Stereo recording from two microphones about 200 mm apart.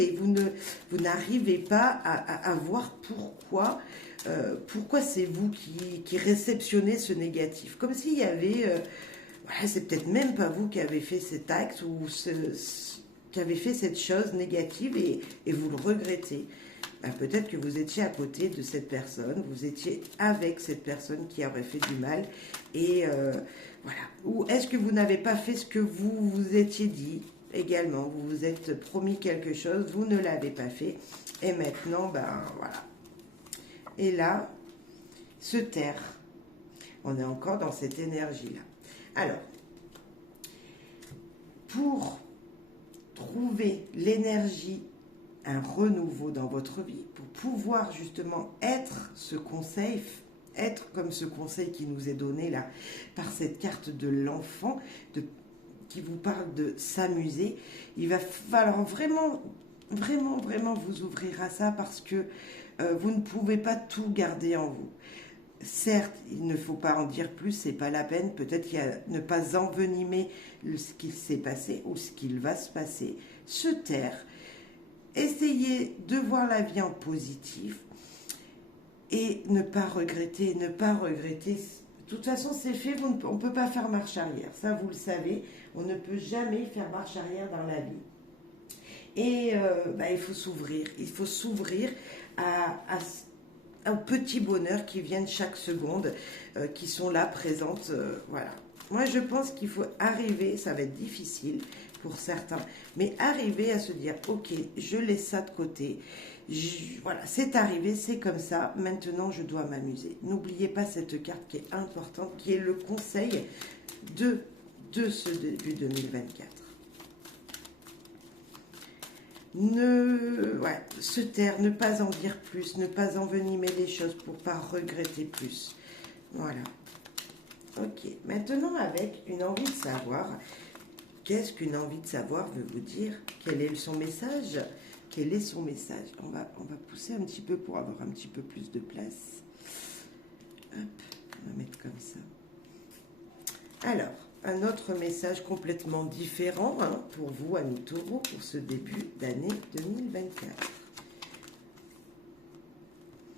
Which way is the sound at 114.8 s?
50° left (ahead or behind).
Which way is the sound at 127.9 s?
45° left (ahead or behind).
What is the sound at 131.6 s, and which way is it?
Speech, 50° left (ahead or behind).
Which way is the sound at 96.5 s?
50° left (ahead or behind).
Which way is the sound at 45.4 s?
45° left (ahead or behind).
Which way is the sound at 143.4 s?
55° left (ahead or behind).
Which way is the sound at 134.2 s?
55° left (ahead or behind).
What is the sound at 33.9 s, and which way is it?
Speech, 50° left (ahead or behind).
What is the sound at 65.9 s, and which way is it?
Speech, 50° left (ahead or behind).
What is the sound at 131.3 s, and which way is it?
Speech, 50° left (ahead or behind).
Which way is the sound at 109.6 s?
45° left (ahead or behind).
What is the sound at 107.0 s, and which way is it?
Speech, 50° left (ahead or behind).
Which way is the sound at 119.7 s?
50° left (ahead or behind).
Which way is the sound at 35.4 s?
45° left (ahead or behind).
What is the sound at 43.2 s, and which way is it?
Speech, 45° left (ahead or behind).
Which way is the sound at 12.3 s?
50° left (ahead or behind).